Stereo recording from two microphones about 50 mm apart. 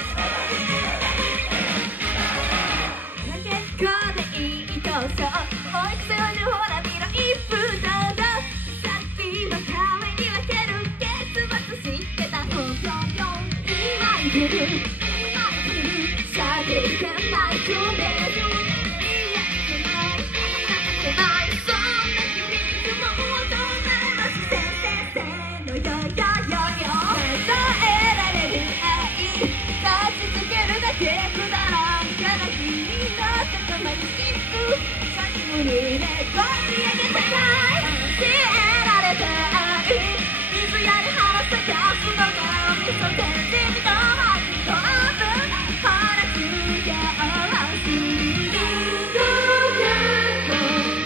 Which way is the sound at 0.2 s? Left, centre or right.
Right.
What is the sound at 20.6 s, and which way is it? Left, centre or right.
Music, right.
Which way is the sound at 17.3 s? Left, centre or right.
Right.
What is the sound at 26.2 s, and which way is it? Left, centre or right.
Music, right.